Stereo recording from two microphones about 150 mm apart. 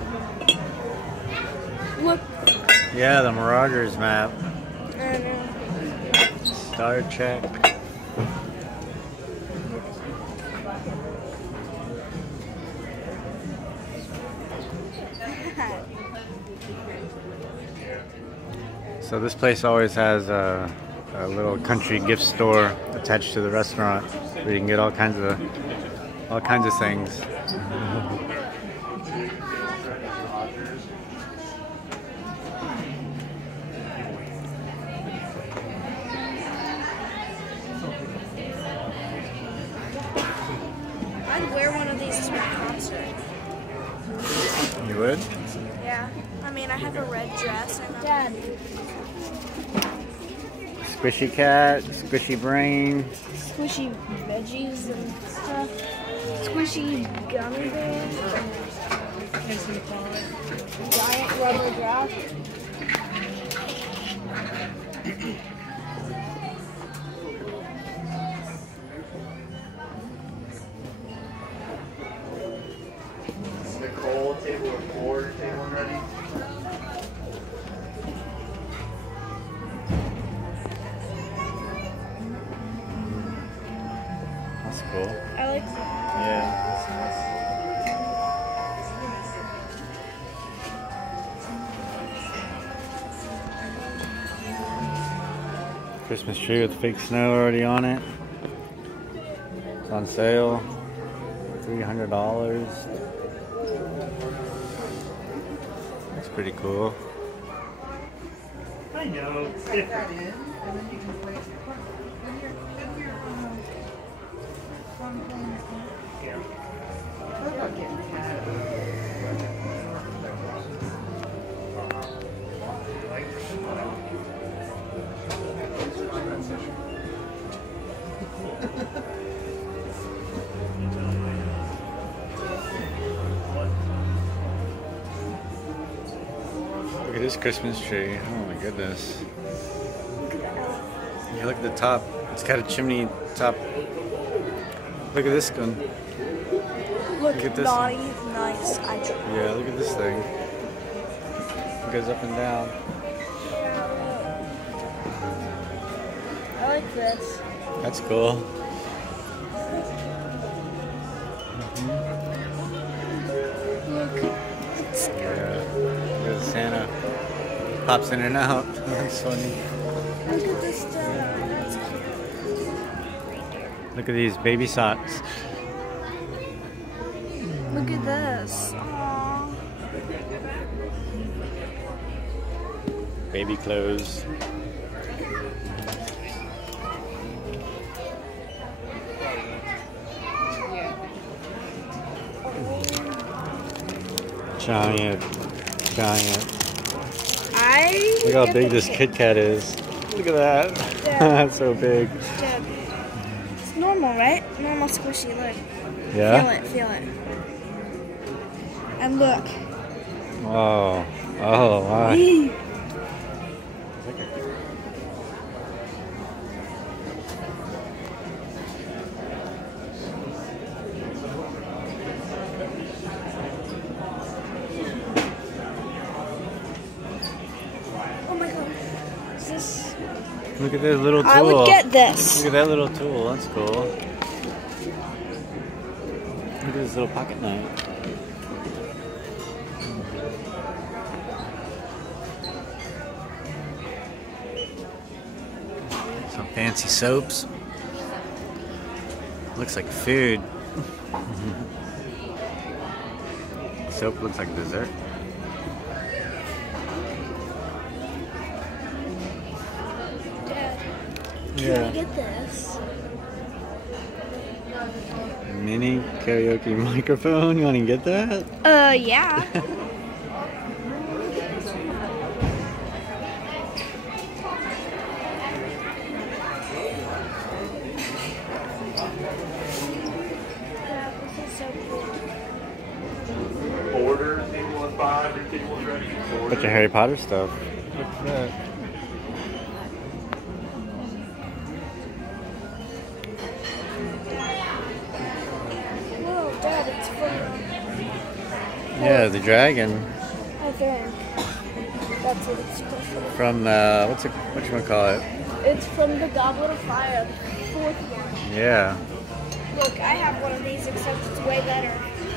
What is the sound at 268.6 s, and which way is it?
A woman's voice, 50° left (ahead or behind).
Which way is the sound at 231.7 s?
65° left (ahead or behind).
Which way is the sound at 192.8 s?
35° left (ahead or behind).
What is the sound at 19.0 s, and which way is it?
Speech, 5° right (ahead or behind).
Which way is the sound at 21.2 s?
20° right (ahead or behind).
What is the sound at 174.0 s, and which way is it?
Speech, 5° left (ahead or behind).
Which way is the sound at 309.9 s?
60° left (ahead or behind).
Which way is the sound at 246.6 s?
Centre (ahead or behind).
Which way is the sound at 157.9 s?
5° right (ahead or behind).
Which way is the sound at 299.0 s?
Centre (ahead or behind).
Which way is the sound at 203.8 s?
90° left.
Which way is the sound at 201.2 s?
10° left (ahead or behind).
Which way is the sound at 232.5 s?
Centre (ahead or behind).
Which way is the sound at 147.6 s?
15° left (ahead or behind).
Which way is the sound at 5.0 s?
90° left.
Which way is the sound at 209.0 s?
55° left (ahead or behind).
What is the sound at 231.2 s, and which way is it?
Speech, 90° left.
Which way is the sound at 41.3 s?
55° left (ahead or behind).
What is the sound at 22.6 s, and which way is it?
Speech, 30° right (ahead or behind).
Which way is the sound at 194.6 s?
5° left (ahead or behind).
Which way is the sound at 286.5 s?
10° left (ahead or behind).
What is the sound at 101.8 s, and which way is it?
Speech, 15° left (ahead or behind).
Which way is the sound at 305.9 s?
40° right (ahead or behind).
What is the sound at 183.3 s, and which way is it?
Speech, 5° right (ahead or behind).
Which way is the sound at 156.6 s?
90° left.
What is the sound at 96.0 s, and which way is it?
Speech, 10° left (ahead or behind).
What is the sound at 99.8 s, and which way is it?
Speech, 10° left (ahead or behind).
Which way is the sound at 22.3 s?
15° right (ahead or behind).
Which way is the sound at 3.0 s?
5° left (ahead or behind).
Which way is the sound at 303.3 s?
5° left (ahead or behind).